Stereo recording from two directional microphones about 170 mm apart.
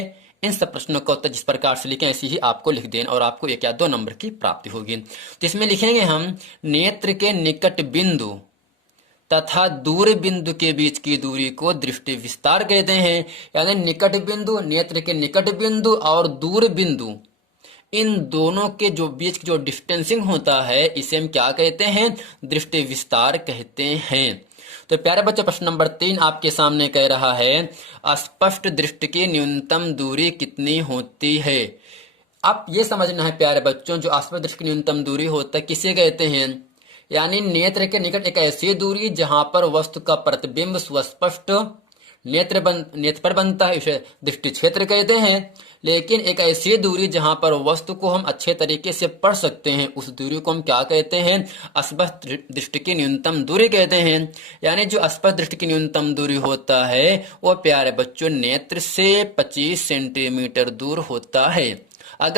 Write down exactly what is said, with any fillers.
इन सब प्रश्नों का उत्तर जिस प्रकार से लिखें ऐसे ही आपको लिख देना और आपको एक या दो नंबर की प्राप्ति होगी। तो इसमें लिखेंगे हम नेत्र के निकट बिंदु तथा दूर बिंदु के बीच की दूरी को दृष्टि विस्तार कहते हैं। यानी निकट बिंदु, नेत्र के निकट बिंदु और दूर बिंदु, इन दोनों के जो बीच जो डिस्टेंसिंग होता है इसे हम क्या कहते हैं? दृष्टि विस्तार कहते हैं। तो प्यारे बच्चों, प्रश्न नंबर तीन आपके सामने कह रहा है स्पष्ट दृष्टि की न्यूनतम दूरी कितनी होती है। आप ये समझना है प्यारे बच्चों, जो स्पष्ट दृष्टि की न्यूनतम दूरी होता है किसे कहते हैं? यानी नेत्र के निकट एक ऐसी दूरी जहां पर वस्तु का प्रतिबिंब सुस्पष्ट नेत्र बन नेत्र पर बनता है, इसे दृष्टि क्षेत्र कहते हैं। लेकिन एक ऐसी दूरी जहां पर वस्तु को हम अच्छे तरीके से पढ़ सकते हैं, उस दूरी को हम क्या कहते हैं? स्पष्ट दृष्टि की न्यूनतम दूरी कहते हैं। यानी जो स्पष्ट दृष्टि की न्यूनतम दूरी होता है वो प्यारे बच्चों नेत्र से पच्चीस सेंटीमीटर दूर होता है। अगर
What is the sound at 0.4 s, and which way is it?
Speech, 45° right (ahead or behind).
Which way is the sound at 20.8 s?
35° right (ahead or behind).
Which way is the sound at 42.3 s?
30° right (ahead or behind).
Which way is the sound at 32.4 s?
25° right (ahead or behind).